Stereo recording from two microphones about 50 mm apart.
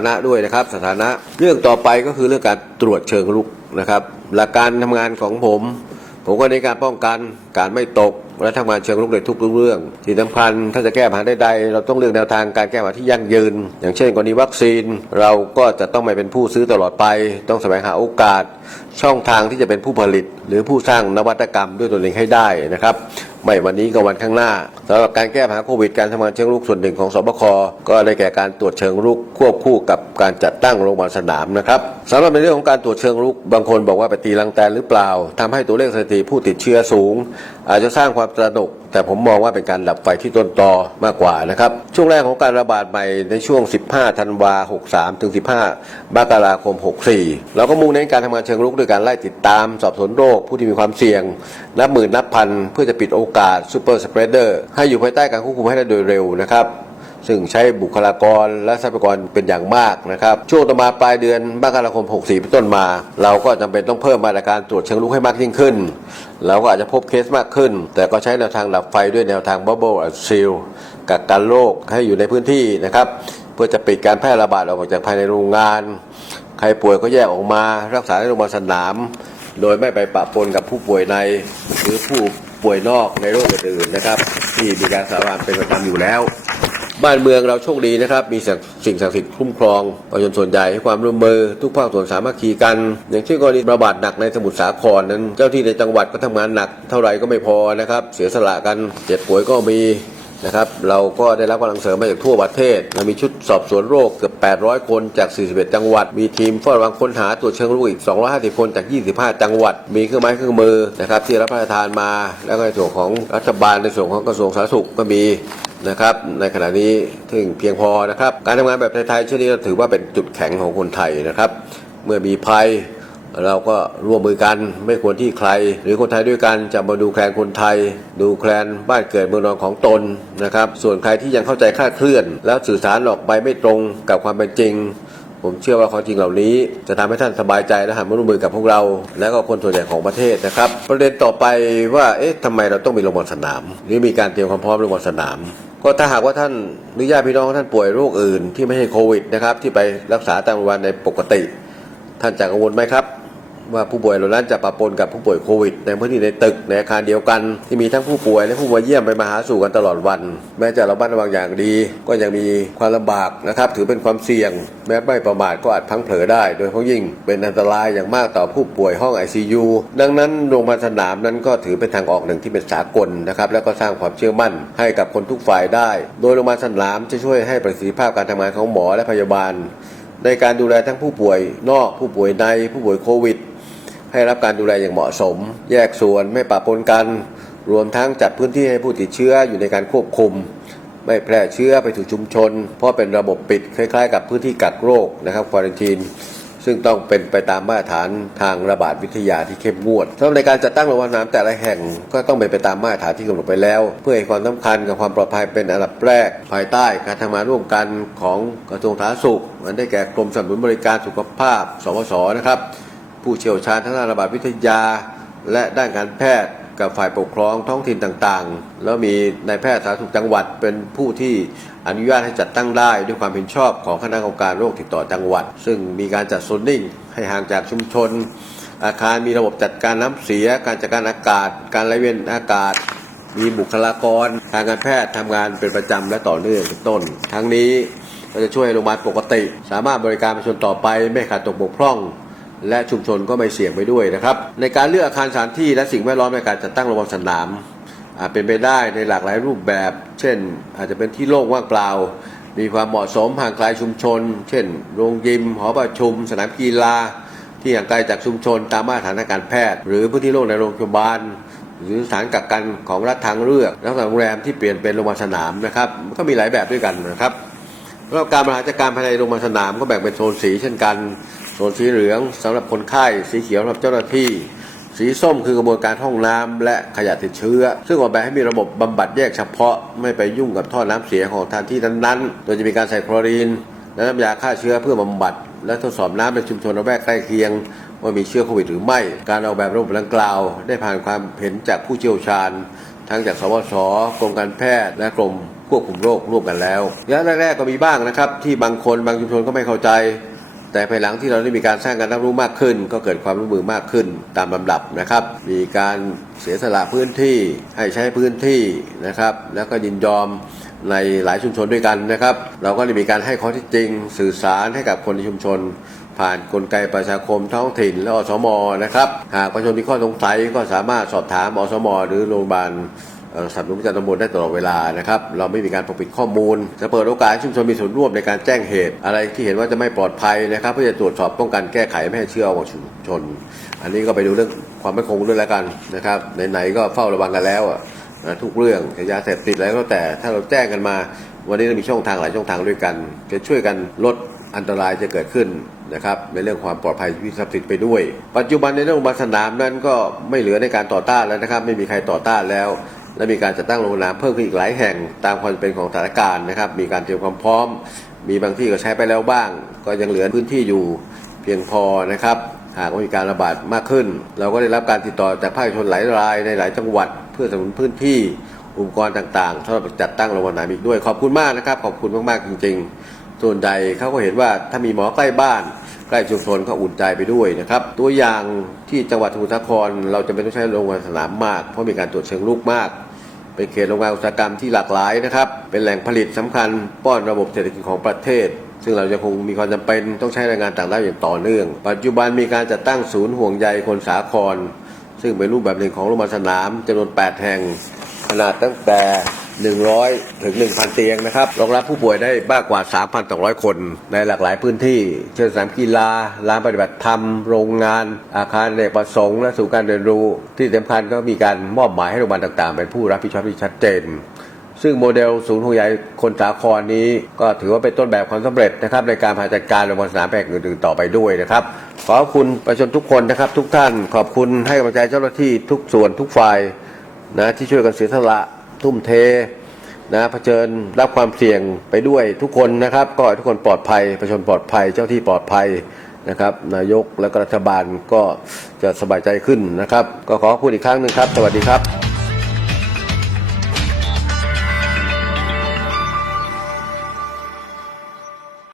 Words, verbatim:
นะด้วยนะครับสถานะเรื่องต่อไปก็คือเรื่องการตรวจเชิงรุกนะครับหลักการทำงานของผมผมก็ในการป้องกันการไม่ตกและทำงานเชิงรุกในทุกเรื่องที่สำคัญถ้าจะแก้ปัญหาใดๆเราต้องเลือกแนวทางการแก้ปัญหาที่ยั่งยืนอย่างเช่นกรณีวัคซีนเราก็จะต้องไม่เป็นผู้ซื้อตลอดไปต้องแสวงหาโอกาสช่องทางที่จะเป็นผู้ผลิตหรือผู้สร้างนวัตกรรมด้วยตัวเองให้ได้นะครับไม่วันนี้ก็วันข้างหน้าสำหรับการแก้ปัญหาโควิดการทำงานเชิงรุกส่วนหนึ่งของสบคก็ได้แก่การตรวจเชิงรุกควบคู่กับการจัดตั้งโรงพยาบาลสนามนะครับสำหรับในเรื่องของการตรวจเชิงรุกบางคนบอกว่าไปตีลังแตนหรือเปล่าทำให้ตัวเลขสถิติผู้ติดเชื้อสูงอาจจะสร้างความตระหนกแต่ผมมองว่าเป็นการดับไฟที่ต้นตอมากกว่านะครับช่วงแรกของการระบาดใหม่ในช่วงสิบห้าธันวาคมหกสามถึงสิบห้ามกราคมหกสี่เราก็มุ่งเน้นการทำงานเชิงรุกด้วยการไล่ติดตามสอบสวนโรคผู้ที่มีความเสี่ยงนับหมื่นนับพันเพื่อจะปิดโอกาสซูเปอร์สเปรดเดอร์ให้อยู่ภายใต้การควบคุมให้ได้โดยเร็วนะครับซึ่งใช้บุคลากรและทรัพยากรเป็นอย่างมากนะครับช่วงต่อมาปลายเดือนมกราคมหกสี่เป็นต้นมาเราก็จำเป็นต้องเพิ่มมาตรการตรวจเชิงรุกให้มากยิ่งขึ้นเราก็อาจจะพบเคสมากขึ้นแต่ก็ใช้แนวทางดับไฟด้วยแนวทาง Bubble and Seal กักกันโรคให้อยู่ในพื้นที่นะครับเพื่อจะปิดการแพร่ระบาดออกจากภายในโรงงานใครป่วยก็แยกออกมารักษาในโรงพยาบาลสนามโดยไม่ไปปะปนกับผู้ป่วยในหรือผู้ป่วยนอกในโรคอื่นๆนะครับที่มีการสาบานเป็นประจำอยู่แล้วบ้านเมืองเราโชคดีนะครับมีสิ่งศักดิ์สิทธิ์คุ้มครองประชาชนส่วนใหญ่ให้ความร่วมมือทุกภาคส่วนสามัคคีกันอย่างเช่นกรณีระบาดหนักในสมุทรสาครนั้นเจ้าที่ในจังหวัดก็ทำงานหนักเท่าไหร่ก็ไม่พอนะครับเสียสละกันเจ็บป่วยก็มีนะครับเราก็ได้รับกำลังเสริมมาจากทั่วประเทศเรามีชุดสอบสวนโรคเกือบแปดร้อยคนจากสี่สิบเอ็ดจังหวัดมีทีมเฝ้าระวังค้นหาตรวจเชิงรุกอีกสองร้อยห้าสิบคนจากยี่สิบห้าจังหวัดมีเครื่องไม้เครื่องมือนะครับที่รับพระราชทานมาแล้วก็ในส่วนของรัฐบาลในส่วนของกระทรวงสาธารณสุขก็มีนะครับในขณะนี้ถึงเพียงพอนะครับการทำงานแบบไทยๆเช่นนี้เราถือว่าเป็นจุดแข็งของคนไทยนะครับเมื่อมีภัยเราก็ร่วมมือกันไม่ควรที่ใครหรือคนไทยด้วยกันจะมาดูแคลนคนไทยดูแคลนบ้านเกิดเมืองนอนของตนนะครับส่วนใครที่ยังเข้าใจคลาดเคลื่อนแล้วสื่อสารออกไปไม่ตรงกับความเป็นจริงผมเชื่อว่าความจริงเหล่านี้จะทำให้ท่านสบายใจและหันมาร่วมมือกับพวกเราและก็คนส่วนใหญ่ของประเทศนะครับประเด็นต่อไปว่าเอ๊ะทำไมเราต้องมีโรงพยาบาลสนามหรือมีการเตรียมความพร้อมโรงพยาบาลสนามก็ถ้าหากว่าท่านหรือญาติพี่น้องท่านป่วยโรคอื่นที่ไม่ใช่โควิดนะครับที่ไปรักษาตามโรงพยาบาลในปกติท่านจะกังวลไหมครับว่าผู้ป่วยเหล่านั้นจะปะปนกับผู้ป่วยโควิดในพื้นที่ในตึกในอาคารเดียวกันที่มีทั้งผู้ป่วยและผู้มาเยี่ยมไปมาหาสู่กันตลอดวันแม้จะระมัดระวังอย่างดีก็ยังมีความลำบากนะครับถือเป็นความเสี่ยงแม้ไม่ประมาทก็อาจพลั้งเผลอได้โดยเฉพาะยิ่งเป็นอันตรายอย่างมากต่อผู้ป่วยห้อง ไอ ซี ยู ดังนั้นโรงพยาบาลสนามนั้นก็ถือเป็นทางออกหนึ่งที่เป็นสากลนะครับแล้วก็สร้างความเชื่อมั่นให้กับคนทุกฝ่ายได้โดยโรงพยาบาลสนามจะช่วยให้ประสิทธิภาพการทำงานของหมอและพยาบาลในการดูแลทั้งผู้ป่วยนอกผู้ป่วยในผู้ป่วยโควิดให้รับการดูแลอย่างเหมาะสมแยกส่วนไม่ปะปนกันรวมทั้งจัดพื้นที่ให้ผู้ติดเชื้ออยู่ในการควบคุมไม่แพร่เชื้อไปสู่ชุมชนเพราะเป็นระบบปิดคล้ายๆกับพื้นที่กักโรคนะครับควอรันทีนซึ่งต้องเป็นไปตามมาตรฐานทางระบาดวิทยาที่เข้มงวดสำหรับในการจัดตั้งโรงพยาบาลสนามแต่ละแห่งก็ต้องเป็นไปตามมาตรฐานที่กำหนดไปแล้วเพื่อให้ความสำคัญกับความปลอดภัยเป็นอันดับแรกภายใต้การทำงานร่วมกันของกระทรวงสาธารณสุขอันได้แก่กรมสนับสนุนบริการสุขภาพสปส.นะครับผู้เชี่ยวชาญทางด้านระบาดวิทยาและด้านการแพทย์กับฝ่ายปกครองท้องถิ่นต่างๆแล้วมีนายแพทย์สาธารณสุขจังหวัดเป็นผู้ที่อนุญาตให้จัดตั้งได้ด้วยความเห็นชอบของคณะกรรมการโรคติดต่อจังหวัดซึ่งมีการจัดโซนนิ่งให้ห่างจากชุมชนอาคารมีระบบจัดการน้ำเสียการจัดการอากาศการไหลเวียนอากาศมีบุคลากรทางการแพทย์ทำงานเป็นประจำและต่อเนื่องเป็นต้นทั้งนี้ เราจะช่วยโรงพยาบาลปกติสามารถบริการประชาชนต่อไปไม่ขาดตกบกพร่องและชุมชนก็ไม่เสี่ยงไปด้วยนะครับในการเลือกอาคารสถานที่และสิ่งแวดล้อมในการจัดตั้งโรงพยาบาลสนามอาจเป็นไปได้ในหลากหลายรูปแบบเช่นอาจจะเป็นที่โล่งว่างเปล่ามีความเหมาะสมห่างไกลชุมชนเช่นโรงยิมหอประชุมสนามกีฬาที่ห่างไกลจากชุมชนตามมาตรฐานการแพทย์หรือพื้นที่โล่งในโรงพยาบาลหรือสถานกักกันของรัฐทางเลือกและโรงแรมที่เปลี่ยนเป็นโรงพยาบาลสนามนะครับก็มีหลายแบบด้วยกันนะครับแล้วการบริหารจัดการภายในโรงพยาบาลสนามก็แบ่งเป็นโซนสีเช่นกันโซนสีเหลืองสำหรับคนไข้สีเขียวสำหรับเจ้าหน้าที่สีส้มคือกระบวนการห้องน้ำและขยะติดเชื้อซึ่งออกแบบให้มีระบบบำบัดแยกเฉพาะไม่ไปยุ่งกับท่อน้ำเสียของสถานที่นั้นๆโดยจะมีการใส่คลอรีนและน้ำยาฆ่าเชื้อเพื่อบำบัดและทดสอบน้ำในชุมชนละแวกใกล้เคียงว่ามีเชื้อโควิดหรือไม่การออกแบบระบบดังกล่าวได้ผ่านความเห็นจากผู้เชี่ยวชาญทั้งจากสวช.กรมการแพทย์และกรมควบคุมโรคร่วมกันแล้วระยะแรกๆก็มีบ้างนะครับที่บางคนบางชุมชนก็ไม่เข้าใจแต่ภายหลังที่เราได้มีการสร้างการรับรู้มากขึ้นก็เกิดความร่วมมือมากขึ้นตามลำดับนะครับมีการเสียสละพื้นที่ให้ใช้พื้นที่นะครับแล้วก็ยินยอมในหลายชุมชนด้วยกันนะครับเราก็ได้มีการให้ข้อเท็จจริงสื่อสารให้กับคนในชุมชนผ่านกลไกประชาคมท้องถิ่นและอสม.นะครับหากประชาชนมีข้อสงสัยก็สามารถสอบถามอสม.หรือโรงพยาบาลสนับสนุนประจำตำบลได้ตลอดเวลานะครับเราไม่มีการปกปิดข้อมูลจะเปิดโอกาสให้ชุมชนมีส่วนร่วมในการแจ้งเหตุอะไรที่เห็นว่าจะไม่ปลอดภัยนะครับเพื่อจะตรวจสอบป้องกันแก้ไขไม่ให้เชื้อออกชุมชนอันนี้ก็ไปดูเรื่องความมั่นคงด้วยแล้วกันนะครับไหนๆก็เฝ้าระวังกันแล้วนะทุกเรื่องยาเสพติดอะไรก็แต่ถ้าเราแจ้งกันมาวันนี้เรามีช่องทางหลายช่องทางด้วยกันจะช่วยกันลดอันตรายจะเกิดขึ้นนะครับในเรื่องความปลอดภัยชีวิตทรัพย์สินไปด้วยปัจจุบันในเรื่องโรงพยาบาลสนามนั้นก็ไม่เหลือในการต่อต้านแล้วนะครับไม่มีใครต่อต้านแล้วและมีการจัดตั้งโรงพยาบาลเพิ่มขึ้นอีกหลายแห่งตามความจำเป็นของสถานการณ์นะครับมีการเตรียมความพร้อมมีบางที่ก็ใช้ไปแล้วบ้างก็ยังเหลือพื้นที่อยู่เพียงพอนะครับหากมีการระบาดมากขึ้นเราก็ได้รับการติดต่อจากภาคเอกชนหลายรายในหลายจังหวัดเพื่อสนับสนุนพื้นที่อุปกรณ์ต่างๆสำหรับจัดตั้งโรงพยาบาลสนามอีกด้วยขอบคุณมากนะครับขอบคุณมากๆจริงๆส่วนใดเขาก็เห็นว่าถ้ามีหมอใกล้บ้านใกล้ชุมชนก็อุ่นใจไปด้วยนะครับตัวอย่างที่จังหวัดสมุทรสาครเราจะไม่ต้องใช้โรงพยาบาลสนามมากเพราะมีการตรวจเชิงลุกมากเป็นเขตโรงงานอุตสาหกรรมที่หลากหลายนะครับเป็นแหล่งผลิตสำคัญป้อนระบบเศรษฐกิจของประเทศซึ่งเราจะคงมีความจำเป็นต้องใช้แรงงานต่างด้าวอย่างต่อเนื่องปัจจุบันมีการจัดตั้งศูนย์ห่วงใยคนสาครซึ่งเป็นรูปแบบหนึ่งของโรงพยาบาลสนามจำนวนแปดแห่งขนาดตั้งแต่หนึ่งร้อยถึง หนึ่งพัน เตียงนะครับรองรับผู้ป่วยได้มากกว่า สามพันสองร้อย คนในหลากหลายพื้นที่เช่นสนามกีฬาลานปฏิบัติธรรมโรงงานอาคารอเนกประสงค์และศูนย์การเรียนรู้ที่สำคัญก็มีการมอบหมายให้โรงพยาบาลต่างๆเป็นผู้รับผิดชอบที่ชัดเจนซึ่งโมเดลศูนย์ห่วงใยคนสาครนี้ก็ถือว่าเป็นต้นแบบความสำเร็จนะครับในการบริหารจัดการโรงพยาบาลสนามแห่งอื่นๆต่อไปด้วยนะครับขอบคุณประชาชนทุกคนนะครับทุกท่านขอบคุณให้กำลังใจเจ้าหน้าที่ทุกส่วนทุกฝ่ายนะที่ช่วยกันเสียสละทุ่มเทนะเผชิญรับความเสี่ยงไปด้วยทุกคนนะครับก็ให้ทุกคนปลอดภัยประชาชนปลอดภัยเจ้าที่ปลอดภัยนะครับนายกและรัฐบาลก็จะสบายใจขึ้นนะครับก็ขอขอบคุณอีกครั้งนึงครับสวัสดีครับ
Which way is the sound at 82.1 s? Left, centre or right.
Left.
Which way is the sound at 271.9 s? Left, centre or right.
Centre.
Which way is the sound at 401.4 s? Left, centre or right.
Right.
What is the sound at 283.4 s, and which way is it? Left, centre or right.
A man's voice, centre.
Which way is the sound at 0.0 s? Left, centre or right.
Centre.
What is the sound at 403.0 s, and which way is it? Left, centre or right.
A man's voice, centre.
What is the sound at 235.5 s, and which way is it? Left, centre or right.
Speech, left.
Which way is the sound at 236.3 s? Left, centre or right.
Left.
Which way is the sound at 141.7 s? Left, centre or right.
Centre.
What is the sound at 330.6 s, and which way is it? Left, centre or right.
A man's voice, centre.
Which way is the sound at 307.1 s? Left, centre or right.
Centre.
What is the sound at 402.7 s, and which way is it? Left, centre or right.
Speech, centre.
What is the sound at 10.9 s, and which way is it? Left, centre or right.
A man's voice, centre.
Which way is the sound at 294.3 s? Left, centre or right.
Centre.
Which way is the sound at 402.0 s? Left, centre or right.
Centre.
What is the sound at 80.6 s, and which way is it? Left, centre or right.
Speech, left.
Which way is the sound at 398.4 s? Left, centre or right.
Right.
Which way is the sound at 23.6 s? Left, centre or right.
Centre.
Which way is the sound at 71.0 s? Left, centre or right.
Centre.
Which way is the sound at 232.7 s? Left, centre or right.
Left.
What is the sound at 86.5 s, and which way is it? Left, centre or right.
Run, left.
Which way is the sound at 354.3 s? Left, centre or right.
Centre.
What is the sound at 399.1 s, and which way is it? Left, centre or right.
Speech, left.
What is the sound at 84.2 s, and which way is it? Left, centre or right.
Speech, left.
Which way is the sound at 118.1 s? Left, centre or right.
Centre.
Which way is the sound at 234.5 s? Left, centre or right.
Centre.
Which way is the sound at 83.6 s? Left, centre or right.
Left.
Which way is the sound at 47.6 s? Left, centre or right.
Centre.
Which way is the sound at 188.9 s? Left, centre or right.
Centre.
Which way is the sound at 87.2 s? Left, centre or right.
Centre.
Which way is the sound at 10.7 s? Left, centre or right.
Centre.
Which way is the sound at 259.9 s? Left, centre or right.
Centre.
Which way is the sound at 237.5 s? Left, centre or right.
Centre.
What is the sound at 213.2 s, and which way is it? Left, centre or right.
A man's voice, centre.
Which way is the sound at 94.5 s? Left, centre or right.
Centre.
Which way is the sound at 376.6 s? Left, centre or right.
Centre.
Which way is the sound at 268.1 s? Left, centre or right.
Centre.